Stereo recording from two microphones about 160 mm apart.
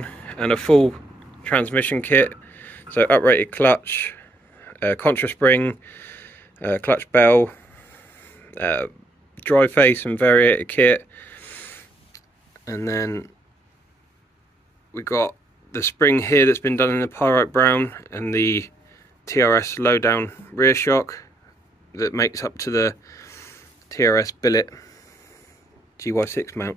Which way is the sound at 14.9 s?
15° left (ahead or behind).